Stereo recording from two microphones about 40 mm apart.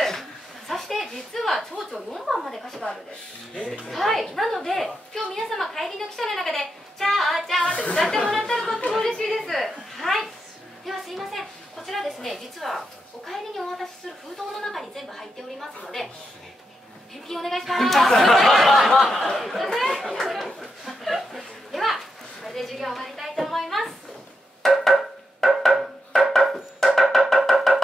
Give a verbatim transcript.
そして実は蝶々よんばんまで歌詞があるんです。はい、なので今日皆様帰りの汽車の中で「チャーチャー」って歌ってもらったらとっても嬉しいです。はい、ではすいません、こちらですね、実はお帰りにお渡しする封筒の中に全部入っておりますので返品お願いします。ではこれで授業を終わりたいと思います。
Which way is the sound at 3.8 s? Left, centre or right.
Centre.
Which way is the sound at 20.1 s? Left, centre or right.
Centre.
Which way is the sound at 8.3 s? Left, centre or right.
Centre.